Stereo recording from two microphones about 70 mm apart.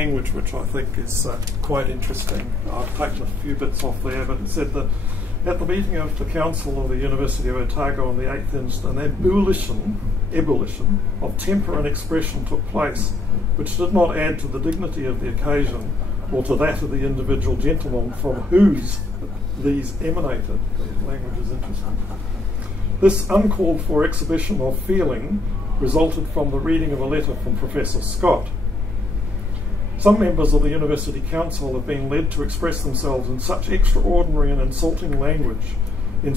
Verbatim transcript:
language, which I think is uh, quite interesting. I've taken a few bits off there, but it said that at the meeting of the Council of the University of Otago on the eighth instant, an ebullition, ebullition of temper and expression took place, which did not add to the dignity of the occasion or to that of the individual gentleman from whose these emanated. The language is interesting. This uncalled for exhibition of feeling resulted from the reading of a letter from Professor Scott. Some members of the University Council have been led to express themselves in such extraordinary and insulting language in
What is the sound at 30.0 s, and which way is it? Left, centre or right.
Speech, right.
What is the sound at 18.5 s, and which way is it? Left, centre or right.
Speech, right.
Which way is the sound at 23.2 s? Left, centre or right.
Centre.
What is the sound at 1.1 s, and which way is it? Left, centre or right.
Speech, right.